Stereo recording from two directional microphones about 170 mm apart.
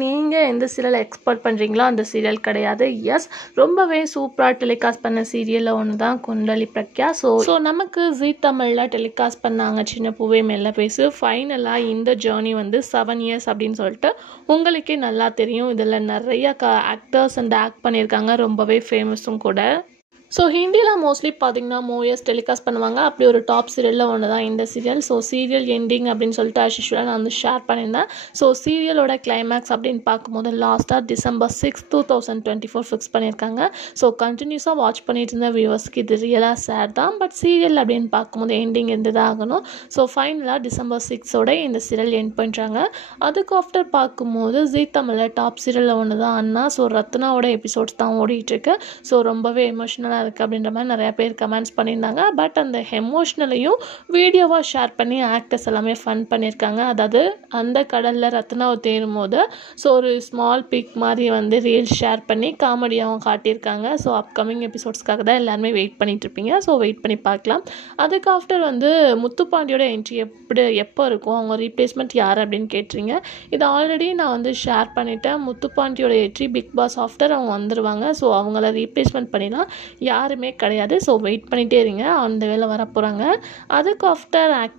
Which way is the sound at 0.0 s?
15° right (ahead or behind).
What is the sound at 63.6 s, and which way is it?
Speech, 45° right (ahead or behind).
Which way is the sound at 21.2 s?
35° right (ahead or behind).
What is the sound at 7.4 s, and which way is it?
A woman's voice, 40° right (ahead or behind).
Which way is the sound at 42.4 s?
40° right (ahead or behind).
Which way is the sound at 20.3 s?
30° right (ahead or behind).